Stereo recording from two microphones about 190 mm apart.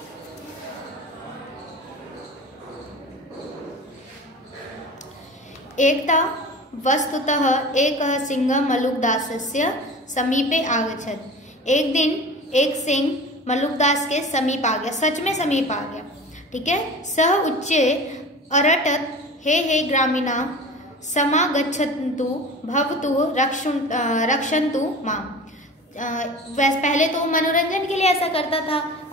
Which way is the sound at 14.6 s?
40° left (ahead or behind).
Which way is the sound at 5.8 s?
40° left (ahead or behind).